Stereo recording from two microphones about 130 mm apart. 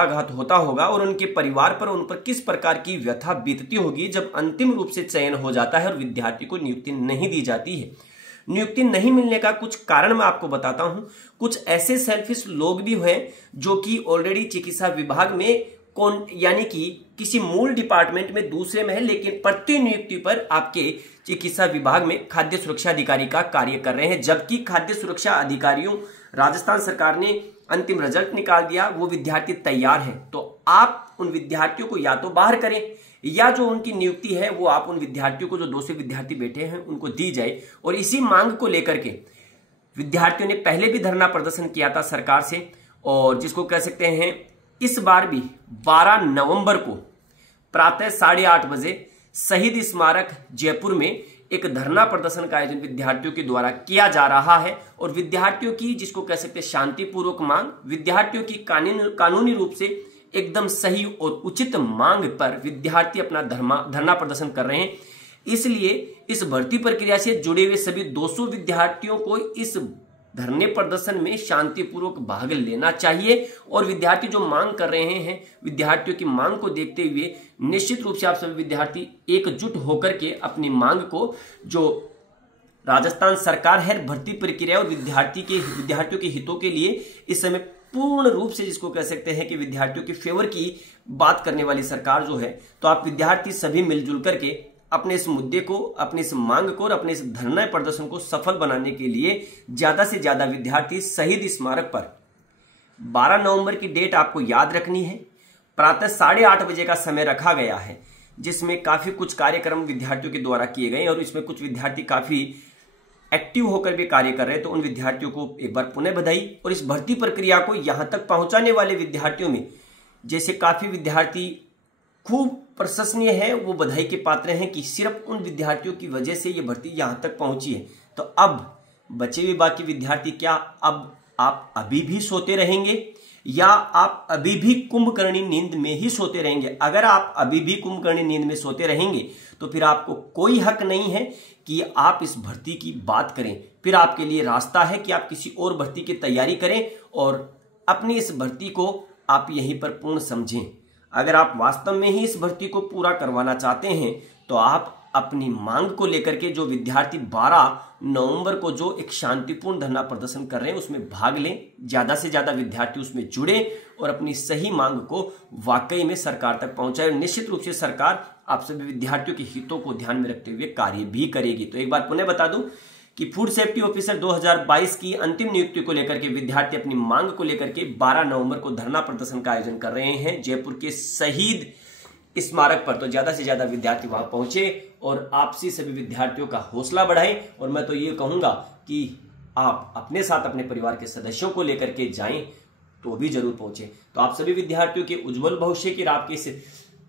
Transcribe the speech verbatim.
आघात होता होगा और उनके परिवार पर उन पर किस प्रकार की व्यथा बीतती होगी जब अंतिम रूप से चयन हो जाता है और विद्यार्थी को नियुक्ति नहीं दी जाती है। नियुक्ति नहीं मिलने का कुछ कारण मैं आपको बताता हूं। कुछ ऐसे सेल्फिश लोग भी हैं जो कि ऑलरेडी चिकित्सा विभाग में कौन यानी कि किसी मूल डिपार्टमेंट में दूसरे में है, लेकिन प्रतिनियुक्ति पर आपके चिकित्सा विभाग में खाद्य सुरक्षा अधिकारी का कार्य कर रहे हैं। जबकि खाद्य सुरक्षा अधिकारियों राजस्थान सरकार ने अंतिम रिजल्ट निकाल दिया, वो विद्यार्थी तैयार हैं, तो आप उन विद्यार्थियों को या तो बाहर करें या जो उनकी नियुक्ति है वो आप उन विद्यार्थियों को, जो दो सौ विद्यार्थी बैठे हैं, उनको दी जाए। और इसी मांग को लेकर के विद्यार्थियों ने पहले भी धरना प्रदर्शन किया था सरकार से, और जिसको कह सकते हैं इस बार भी बारह नवंबर को प्रातः साढ़े आठ बजे शहीद स्मारक जयपुर में एक धरना प्रदर्शन का आयोजन विद्यार्थियों के द्वारा किया जा रहा है। और विद्यार्थियों की, जिसको कह सकते हैं शांतिपूर्वक मांग, विद्यार्थियों की कानूनी कानूनी रूप से एकदम सही और उचित मांग पर विद्यार्थी अपना धरना प्रदर्शन कर रहे हैं। इसलिए इस भर्ती प्रक्रिया से जुड़े हुए सभी दो सौ विद्यार्थियों को इस धरने प्रदर्शन में शांतिपूर्वक भाग लेना चाहिए। और विद्यार्थी जो मांग कर रहे हैं, विद्यार्थियों की मांग को देखते हुए निश्चित रूप से आप सभी विद्यार्थी एकजुट होकर के अपनी मांग को, जो राजस्थान सरकार है भर्ती प्रक्रिया और विद्यार्थी के विद्यार्थियों के हितों के लिए इस समय पूर्ण रूप से, जिसको कह सकते हैं कि विद्यार्थियों के फेवर की बात करने वाली सरकार जो है, तो आप विद्यार्थी सभी मिलजुल करके अपने इस मुद्दे को, अपनी इस मांग को और अपने इस धरना प्रदर्शन को सफल बनाने के लिए ज्यादा से ज्यादा विद्यार्थी शहीद स्मारक पर बारह नवंबर की डेट आपको याद रखनी है। प्रातः साढ़े आठ बजे का समय रखा गया है, जिसमें काफी कुछ कार्यक्रम विद्यार्थियों के द्वारा किए गए और इसमें कुछ विद्यार्थी काफी एक्टिव होकर भी कार्य कर रहे हैं। तो उन विद्यार्थियों को एक बार पुनः बधाई। और इस भर्ती प्रक्रिया को यहां तक पहुंचाने वाले विद्यार्थियों में जैसे काफी विद्यार्थी खूब प्रशंसनीय है, वो बधाई के पात्र हैं कि सिर्फ उन विद्यार्थियों की वजह से ये भर्ती यहां तक पहुंची है। तो अब बचे हुए बाकी विद्यार्थी, क्या अब आप अभी भी सोते रहेंगे या आप अभी भी कुंभकर्णी नींद में ही सोते रहेंगे? अगर आप अभी भी कुंभकर्णी नींद में सोते रहेंगे तो फिर आपको कोई हक नहीं है कि आप इस भर्ती की बात करें। फिर आपके लिए रास्ता है कि आप किसी और भर्ती की तैयारी करें और अपनी इस भर्ती को आप यहीं पर पूर्ण समझें। अगर आप वास्तव में ही इस भर्ती को पूरा करवाना चाहते हैं तो आप अपनी मांग को लेकर के, जो विद्यार्थी बारह नवंबर को जो एक शांतिपूर्ण धरना प्रदर्शन कर रहे हैं, उसमें भाग लें। ज्यादा से ज्यादा विद्यार्थी उसमें जुड़े और अपनी सही मांग को वाकई में सरकार तक पहुंचाए। निश्चित रूप से सरकार आप सभी विद्यार्थियों के हितों को ध्यान में रखते हुए कार्य भी करेगी। तो एक बार पुनः बता दूं कि फूड सेफ्टी ऑफिसर दो हज़ार बाईस की अंतिम नियुक्ति को लेकर के विद्यार्थी अपनी मांग को लेकर के बारह नवंबर को धरना प्रदर्शन का आयोजन कर रहे हैं जयपुर के शहीद स्मारक पर। तो ज्यादा से ज्यादा विद्यार्थी वहां पहुंचे और आपसी सभी विद्यार्थियों का हौसला बढ़ाएं। और मैं तो ये कहूंगा कि आप अपने साथ अपने परिवार के सदस्यों को लेकर के जाएं तो भी जरूर पहुंचे। तो आप सभी विद्यार्थियों के उज्जवल भविष्य की, आपके इस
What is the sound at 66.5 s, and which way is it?
Speech, 30° left (ahead or behind).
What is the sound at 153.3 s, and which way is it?
Speech, 30° left (ahead or behind).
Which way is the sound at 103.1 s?
20° left (ahead or behind).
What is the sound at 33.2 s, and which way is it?
Speech, 25° left (ahead or behind).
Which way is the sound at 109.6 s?
20° left (ahead or behind).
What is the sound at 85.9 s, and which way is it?
Speech, 35° left (ahead or behind).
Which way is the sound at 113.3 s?
20° left (ahead or behind).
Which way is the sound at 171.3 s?
30° left (ahead or behind).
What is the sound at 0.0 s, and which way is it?
A man's voice, 30° left (ahead or behind).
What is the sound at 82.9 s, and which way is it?
Speech, 30° left (ahead or behind).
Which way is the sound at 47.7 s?
25° left (ahead or behind).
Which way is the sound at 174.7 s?
30° left (ahead or behind).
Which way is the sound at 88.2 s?
35° left (ahead or behind).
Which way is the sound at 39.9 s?
15° left (ahead or behind).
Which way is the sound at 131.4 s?
30° left (ahead or behind).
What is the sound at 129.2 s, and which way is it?
Speech, 30° left (ahead or behind).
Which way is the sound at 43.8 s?
20° left (ahead or behind).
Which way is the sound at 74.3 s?
30° left (ahead or behind).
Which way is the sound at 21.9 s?
30° left (ahead or behind).